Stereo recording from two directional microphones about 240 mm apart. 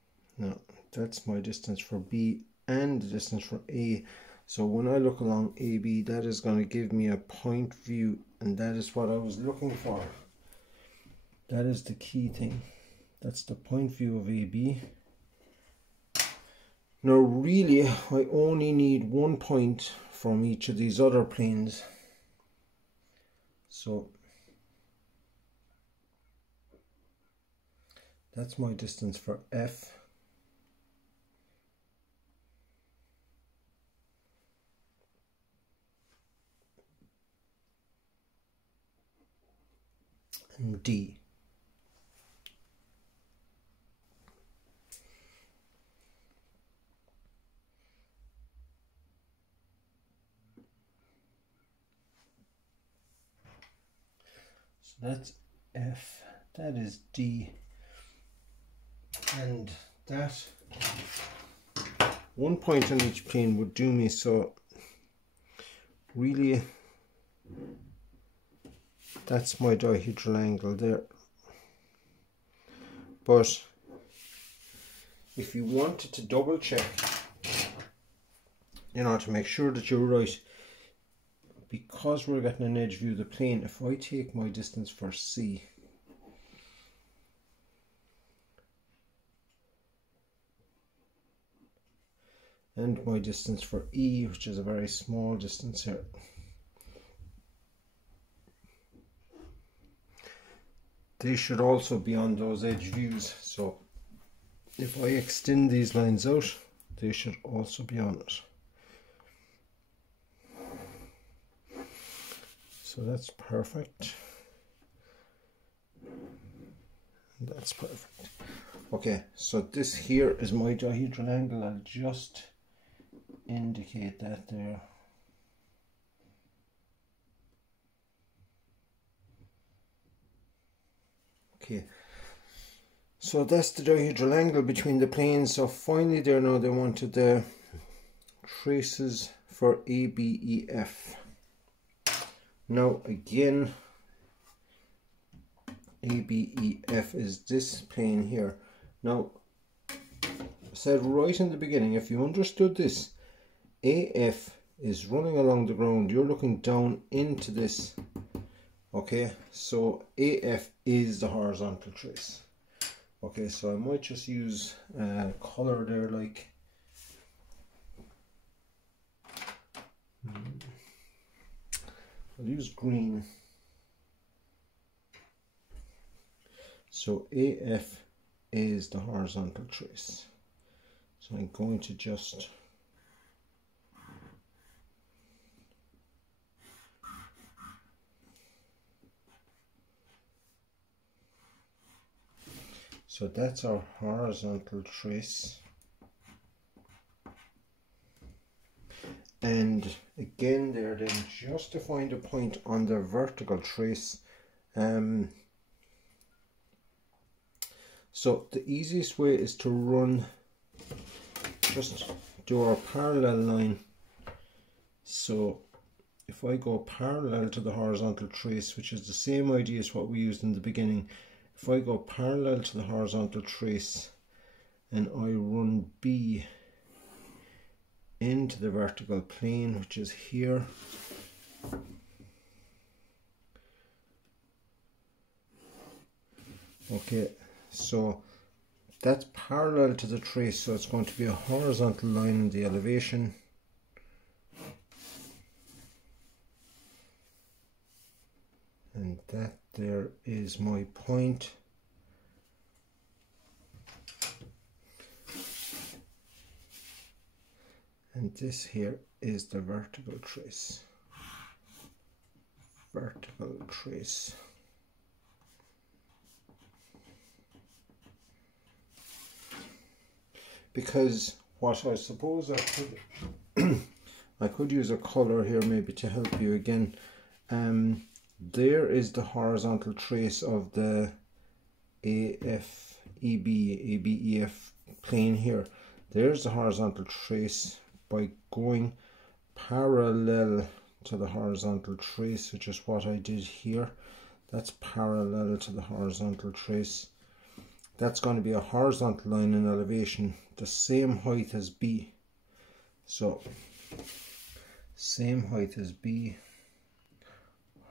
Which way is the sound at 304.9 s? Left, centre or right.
Right.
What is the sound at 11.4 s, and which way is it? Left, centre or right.
Speech, right.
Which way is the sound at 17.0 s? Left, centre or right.
Centre.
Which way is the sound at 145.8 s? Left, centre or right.
Centre.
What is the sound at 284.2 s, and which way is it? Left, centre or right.
Speech, right.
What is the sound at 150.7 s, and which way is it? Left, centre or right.
Speech, right.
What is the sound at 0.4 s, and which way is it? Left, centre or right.
Speech, centre.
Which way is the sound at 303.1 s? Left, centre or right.
Right.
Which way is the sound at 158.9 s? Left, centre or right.
Right.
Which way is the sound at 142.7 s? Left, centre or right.
Right.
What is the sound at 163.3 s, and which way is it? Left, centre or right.
Speech, right.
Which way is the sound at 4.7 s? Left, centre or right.
Centre.